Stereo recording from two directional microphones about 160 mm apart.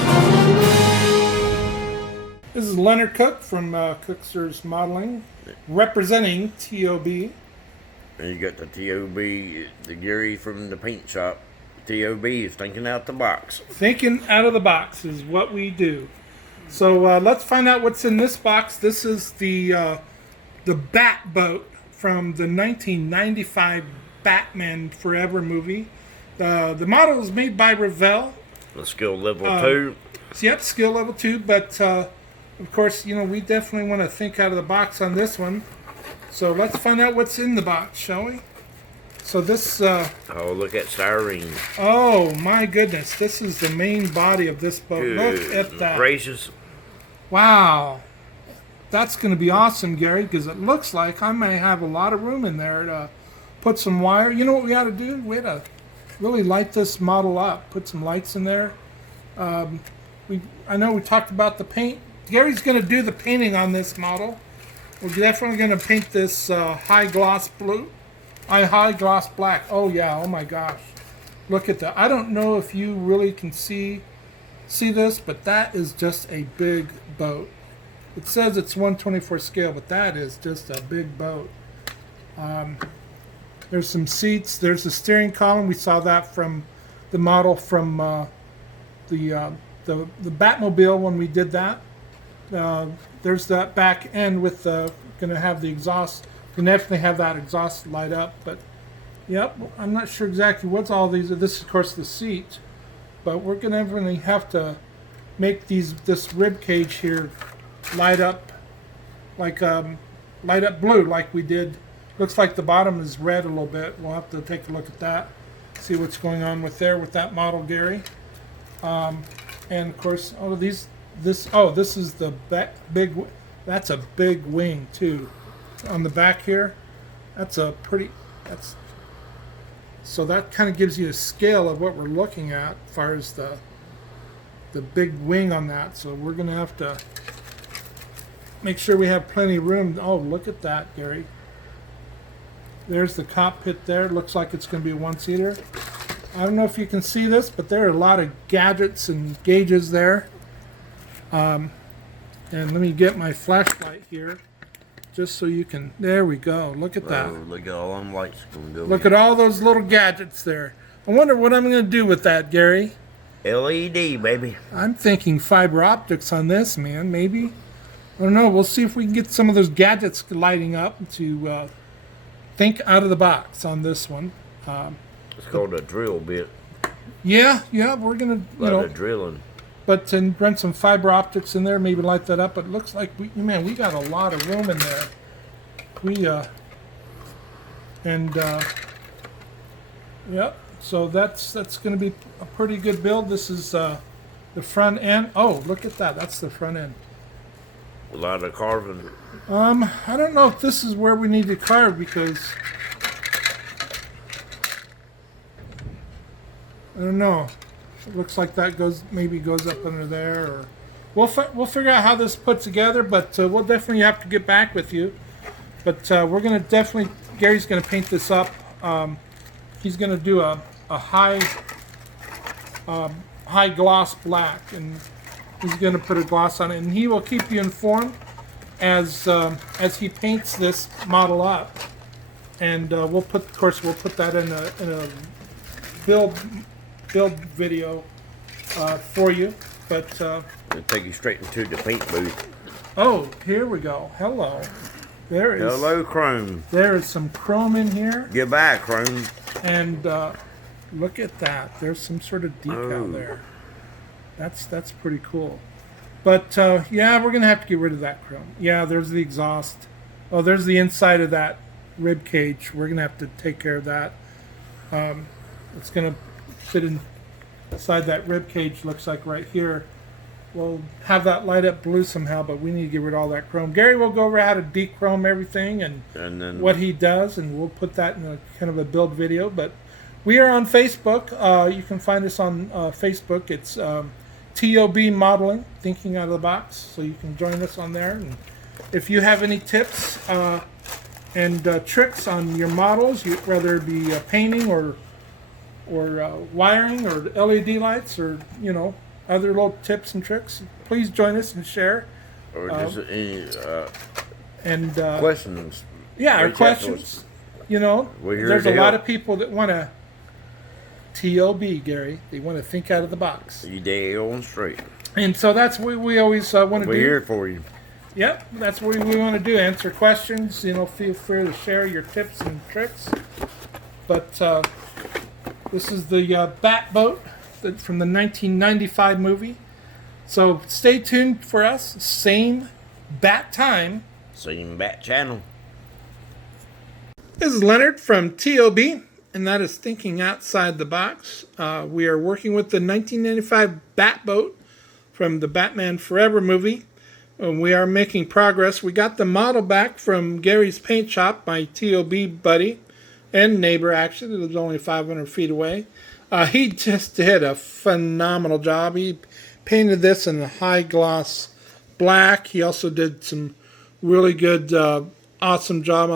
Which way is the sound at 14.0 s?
60° right (ahead or behind).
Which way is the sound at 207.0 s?
65° right (ahead or behind).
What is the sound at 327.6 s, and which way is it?
Speech, 70° right (ahead or behind).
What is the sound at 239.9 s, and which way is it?
Speech, 55° right (ahead or behind).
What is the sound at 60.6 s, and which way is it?
Speech, 45° right (ahead or behind).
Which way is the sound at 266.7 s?
45° right (ahead or behind).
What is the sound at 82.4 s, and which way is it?
Speech, 50° right (ahead or behind).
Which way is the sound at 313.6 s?
15° left (ahead or behind).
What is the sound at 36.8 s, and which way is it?
Speech, 55° right (ahead or behind).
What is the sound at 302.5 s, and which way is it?
Speech, 25° left (ahead or behind).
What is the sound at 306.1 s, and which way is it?
Speech, 50° right (ahead or behind).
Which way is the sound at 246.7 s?
35° right (ahead or behind).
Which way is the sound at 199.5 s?
50° right (ahead or behind).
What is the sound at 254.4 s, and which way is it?
A man's voice, 55° right (ahead or behind).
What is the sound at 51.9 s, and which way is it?
Speech, 45° right (ahead or behind).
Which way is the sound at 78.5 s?
45° right (ahead or behind).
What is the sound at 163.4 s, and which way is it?
Speech, 15° left (ahead or behind).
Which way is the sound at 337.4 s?
15° left (ahead or behind).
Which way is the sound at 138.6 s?
50° right (ahead or behind).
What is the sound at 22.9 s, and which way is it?
Speech, 65° right (ahead or behind).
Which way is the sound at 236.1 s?
55° right (ahead or behind).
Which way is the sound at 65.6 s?
65° right (ahead or behind).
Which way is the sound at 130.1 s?
65° right (ahead or behind).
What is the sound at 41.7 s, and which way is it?
Speech, 50° right (ahead or behind).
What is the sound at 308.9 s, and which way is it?
Speech, 45° right (ahead or behind).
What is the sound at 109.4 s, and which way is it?
A man's voice, 65° right (ahead or behind).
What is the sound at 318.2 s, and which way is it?
Speech, 50° right (ahead or behind).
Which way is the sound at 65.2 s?
50° right (ahead or behind).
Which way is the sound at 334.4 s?
30° left (ahead or behind).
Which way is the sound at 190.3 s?
50° right (ahead or behind).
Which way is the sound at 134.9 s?
60° right (ahead or behind).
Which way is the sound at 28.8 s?
5° left (ahead or behind).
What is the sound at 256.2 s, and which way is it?
A man's voice, 55° right (ahead or behind).